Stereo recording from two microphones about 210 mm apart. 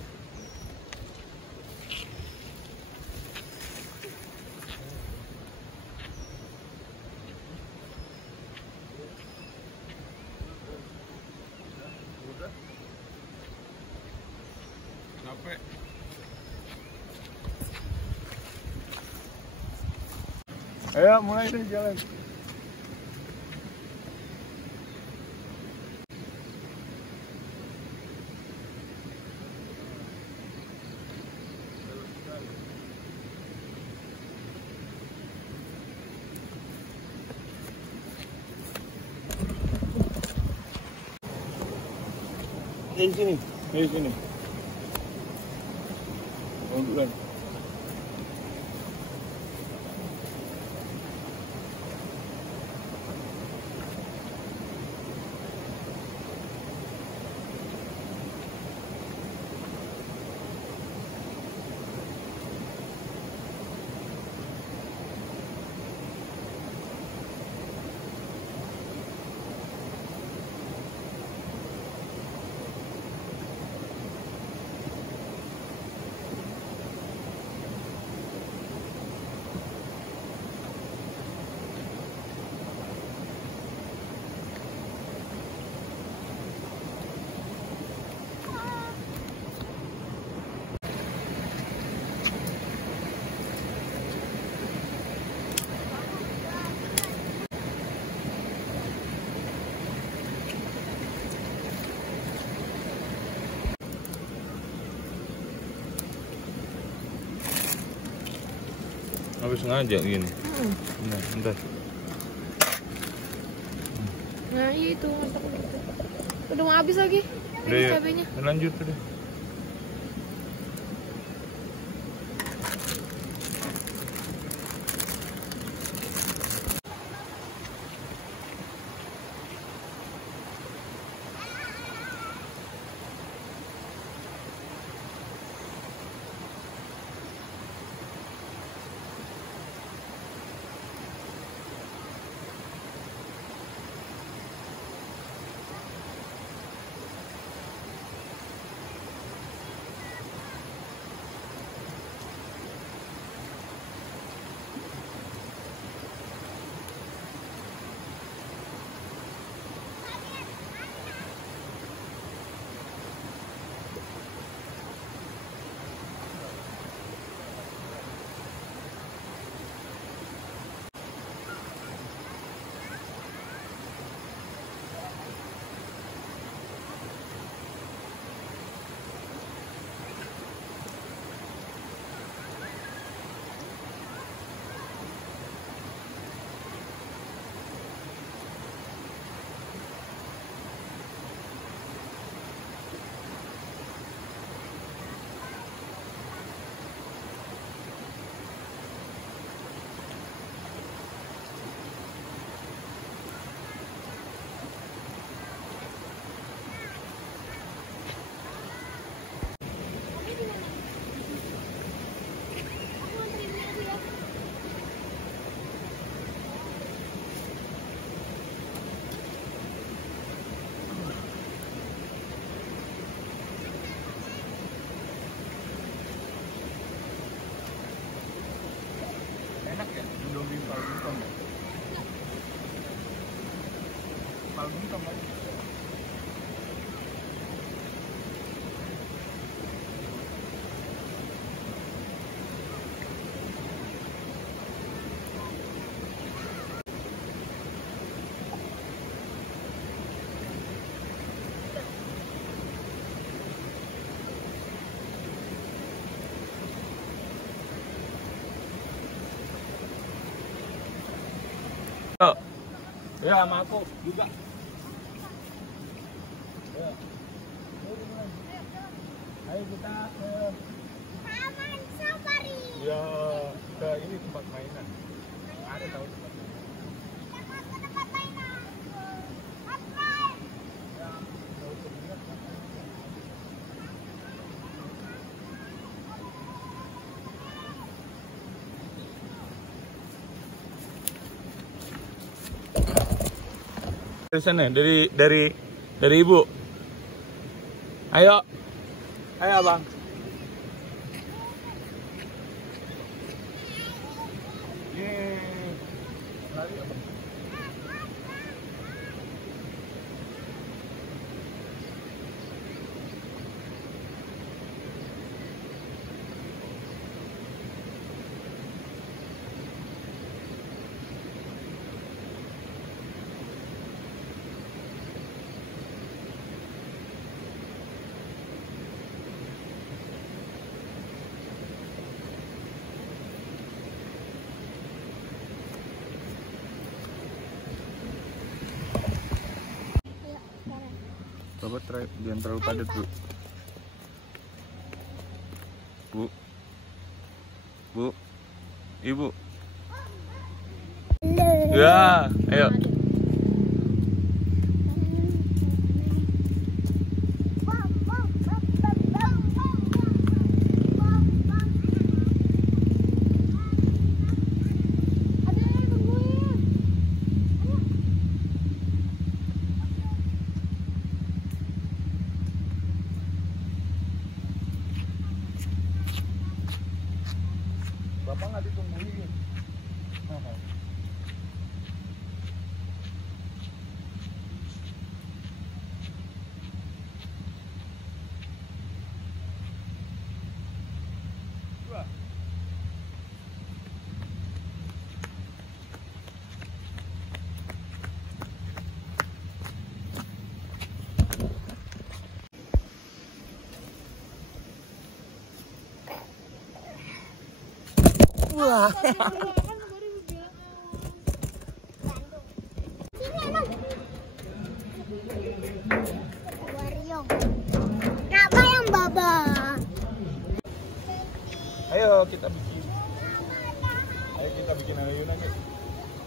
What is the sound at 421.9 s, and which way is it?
Vehicle, 15° left (ahead or behind).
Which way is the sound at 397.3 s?
10° right (ahead or behind).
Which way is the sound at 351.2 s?
10° right (ahead or behind).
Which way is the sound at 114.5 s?
50° right (ahead or behind).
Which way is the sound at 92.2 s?
15° left (ahead or behind).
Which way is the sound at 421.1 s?
35° left (ahead or behind).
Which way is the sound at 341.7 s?
15° right (ahead or behind).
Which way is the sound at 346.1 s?
25° right (ahead or behind).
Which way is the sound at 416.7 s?
Centre (ahead or behind).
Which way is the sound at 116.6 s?
40° right (ahead or behind).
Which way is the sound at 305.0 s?
35° right (ahead or behind).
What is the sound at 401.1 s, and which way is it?
Power windows, 50° left (ahead or behind).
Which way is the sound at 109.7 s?
Centre (ahead or behind).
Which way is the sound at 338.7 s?
45° right (ahead or behind).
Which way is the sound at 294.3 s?
20° right (ahead or behind).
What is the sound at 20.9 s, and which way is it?
Speech, 10° left (ahead or behind).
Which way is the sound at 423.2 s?
35° left (ahead or behind).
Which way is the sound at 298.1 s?
25° right (ahead or behind).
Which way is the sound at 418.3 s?
Centre (ahead or behind).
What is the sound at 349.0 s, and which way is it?
Speech, 5° right (ahead or behind).